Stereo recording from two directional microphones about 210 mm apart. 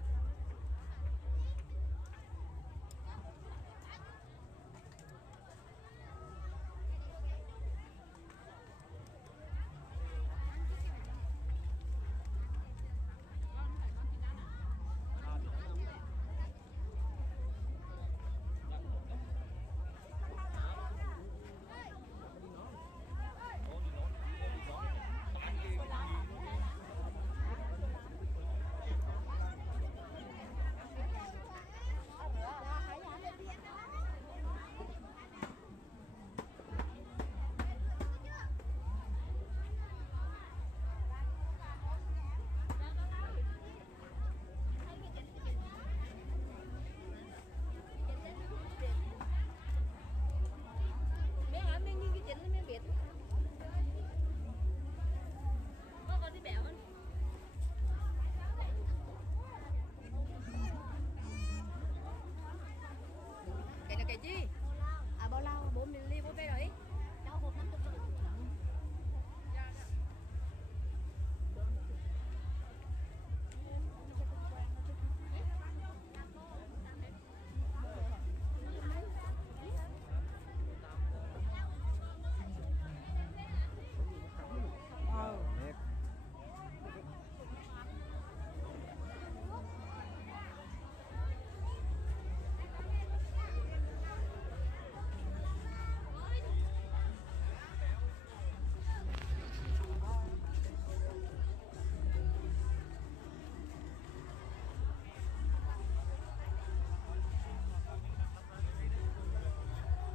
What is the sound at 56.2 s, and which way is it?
Music, 55° left (ahead or behind).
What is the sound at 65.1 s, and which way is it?
Vehicle, 45° left (ahead or behind).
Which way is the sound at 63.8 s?
50° left (ahead or behind).